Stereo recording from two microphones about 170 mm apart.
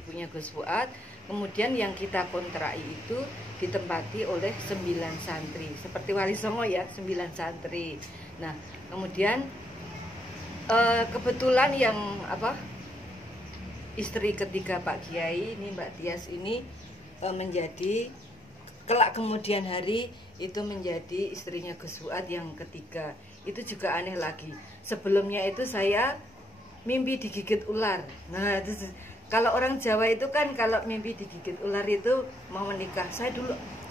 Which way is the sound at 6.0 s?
10° left (ahead or behind).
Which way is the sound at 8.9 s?
10° left (ahead or behind).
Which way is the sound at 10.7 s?
5° left (ahead or behind).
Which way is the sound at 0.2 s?
10° left (ahead or behind).